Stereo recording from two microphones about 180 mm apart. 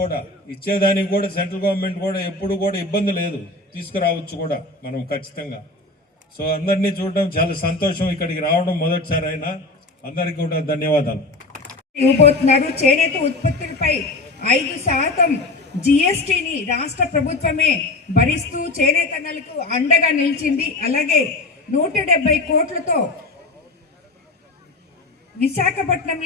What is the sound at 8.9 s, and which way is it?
A man's voice, 55° left (ahead or behind).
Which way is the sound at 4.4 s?
60° left (ahead or behind).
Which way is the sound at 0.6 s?
55° left (ahead or behind).